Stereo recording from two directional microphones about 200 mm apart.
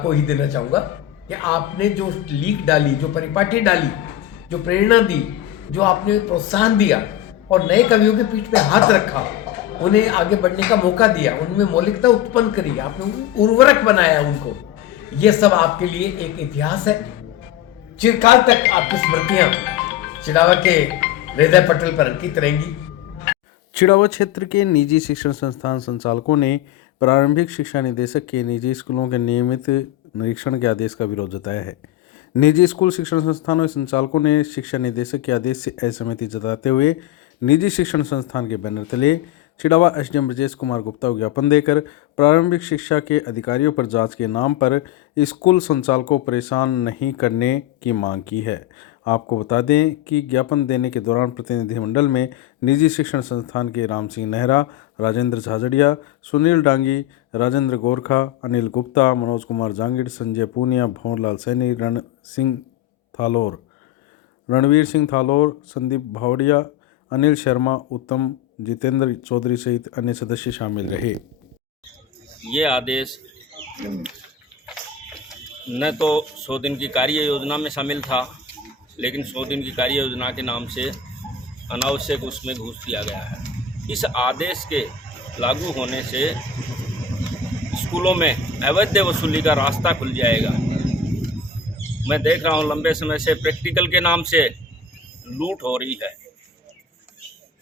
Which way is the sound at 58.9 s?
15° left (ahead or behind).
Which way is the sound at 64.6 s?
15° left (ahead or behind).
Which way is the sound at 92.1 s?
5° right (ahead or behind).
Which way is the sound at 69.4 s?
15° left (ahead or behind).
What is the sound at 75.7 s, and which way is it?
Speech, 5° right (ahead or behind).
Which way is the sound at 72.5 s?
5° right (ahead or behind).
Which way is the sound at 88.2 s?
10° right (ahead or behind).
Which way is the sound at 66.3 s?
15° left (ahead or behind).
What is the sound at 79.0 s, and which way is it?
Speech, 5° right (ahead or behind).